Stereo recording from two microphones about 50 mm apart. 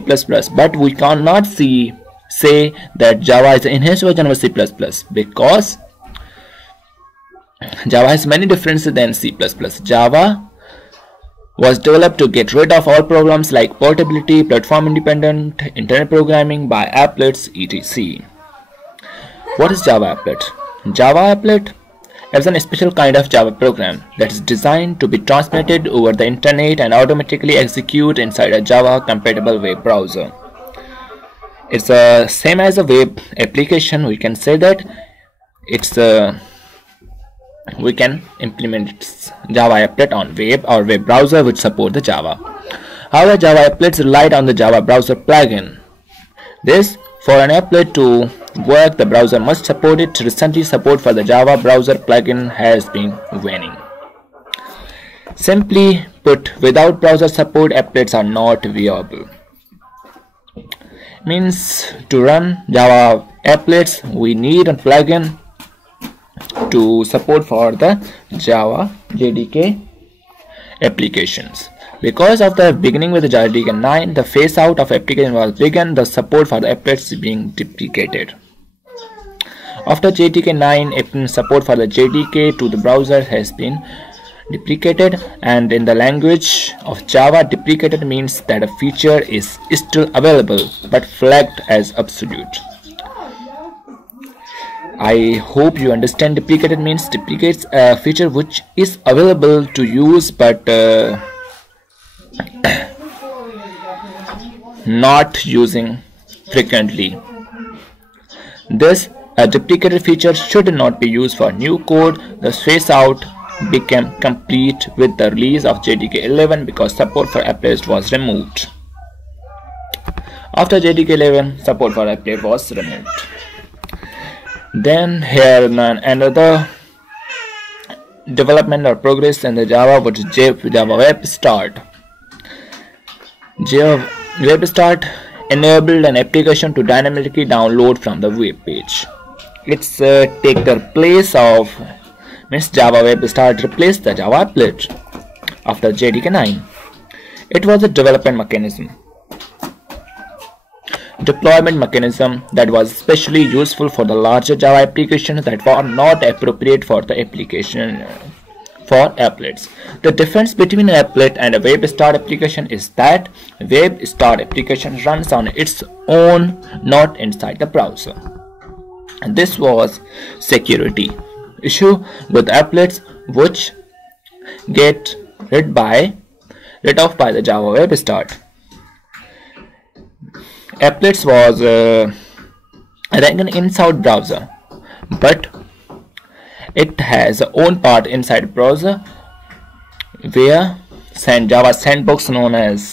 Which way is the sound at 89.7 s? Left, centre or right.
Centre.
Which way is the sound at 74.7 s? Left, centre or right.
Centre.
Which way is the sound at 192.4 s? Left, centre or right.
Left.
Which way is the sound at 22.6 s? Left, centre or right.
Centre.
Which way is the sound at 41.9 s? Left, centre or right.
Centre.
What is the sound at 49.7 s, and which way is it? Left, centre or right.
Speech, centre.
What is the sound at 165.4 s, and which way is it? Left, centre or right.
Speech, centre.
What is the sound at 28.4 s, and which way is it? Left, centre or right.
Speech, centre.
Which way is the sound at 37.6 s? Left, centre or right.
Centre.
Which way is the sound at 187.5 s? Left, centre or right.
Centre.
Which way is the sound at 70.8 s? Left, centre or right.
Centre.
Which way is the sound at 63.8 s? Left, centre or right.
Centre.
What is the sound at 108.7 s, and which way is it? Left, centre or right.
Speech, centre.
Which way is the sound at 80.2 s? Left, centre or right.
Centre.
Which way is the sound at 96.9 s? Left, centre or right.
Centre.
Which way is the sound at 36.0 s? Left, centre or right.
Centre.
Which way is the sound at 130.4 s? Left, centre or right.
Centre.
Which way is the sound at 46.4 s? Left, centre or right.
Centre.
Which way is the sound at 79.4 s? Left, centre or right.
Centre.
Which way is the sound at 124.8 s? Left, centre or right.
Left.